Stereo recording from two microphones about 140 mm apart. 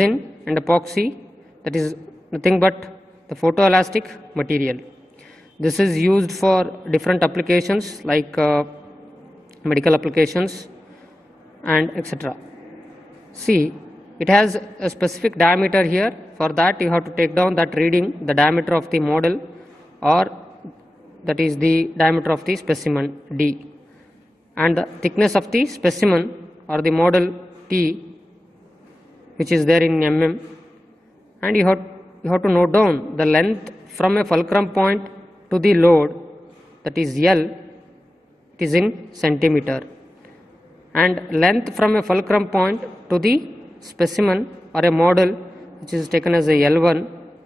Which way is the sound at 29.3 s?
5° left (ahead or behind).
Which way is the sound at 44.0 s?
Centre (ahead or behind).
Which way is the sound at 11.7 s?
Centre (ahead or behind).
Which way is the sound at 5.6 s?
Centre (ahead or behind).